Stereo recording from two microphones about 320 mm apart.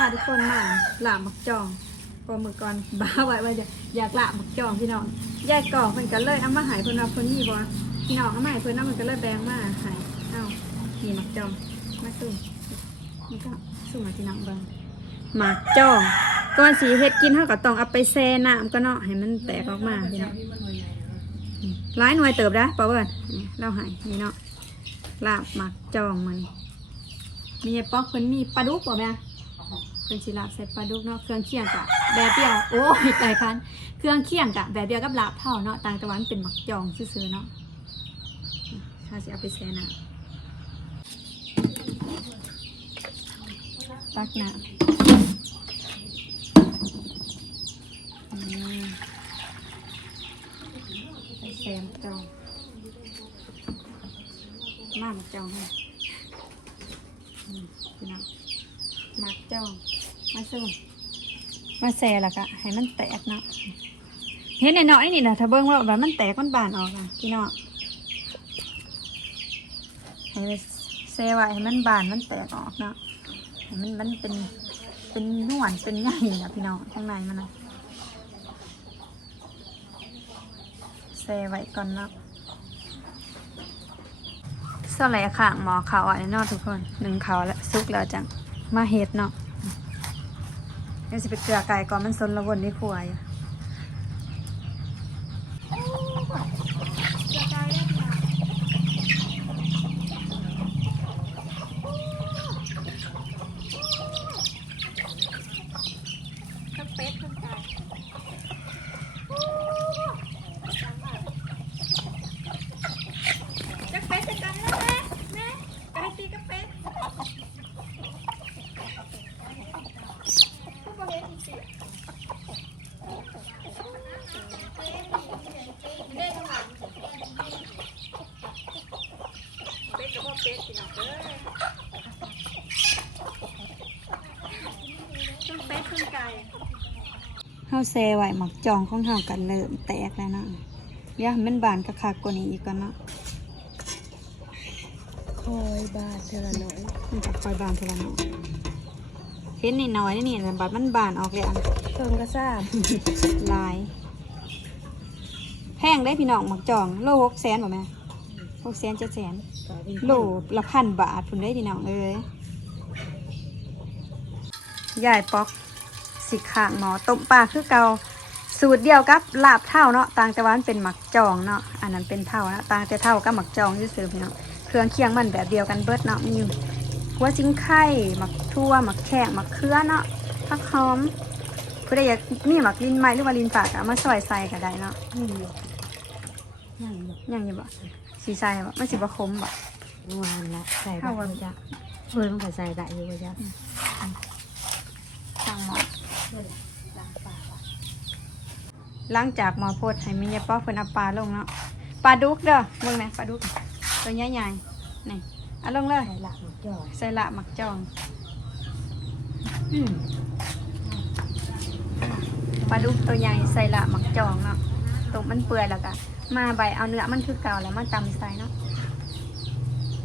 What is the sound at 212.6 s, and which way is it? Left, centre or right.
Speech, centre.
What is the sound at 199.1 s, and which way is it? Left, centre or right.
Speech, centre.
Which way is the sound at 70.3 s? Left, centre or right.
Centre.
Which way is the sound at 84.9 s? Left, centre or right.
Centre.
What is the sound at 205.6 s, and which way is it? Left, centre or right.
Speech, centre.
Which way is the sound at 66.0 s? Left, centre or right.
Centre.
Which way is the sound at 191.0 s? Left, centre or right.
Centre.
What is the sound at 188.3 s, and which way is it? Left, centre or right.
Speech, centre.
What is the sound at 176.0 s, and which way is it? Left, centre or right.
Speech, centre.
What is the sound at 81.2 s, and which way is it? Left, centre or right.
A woman's voice, centre.